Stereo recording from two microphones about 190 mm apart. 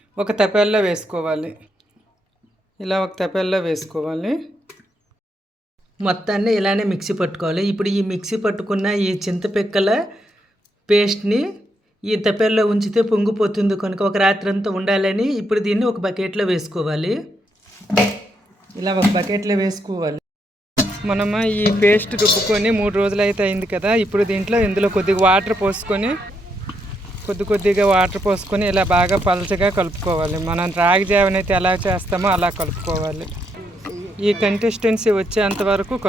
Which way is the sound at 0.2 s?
5° right (ahead or behind).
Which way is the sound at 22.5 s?
5° right (ahead or behind).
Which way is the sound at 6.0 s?
5° right (ahead or behind).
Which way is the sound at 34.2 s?
5° right (ahead or behind).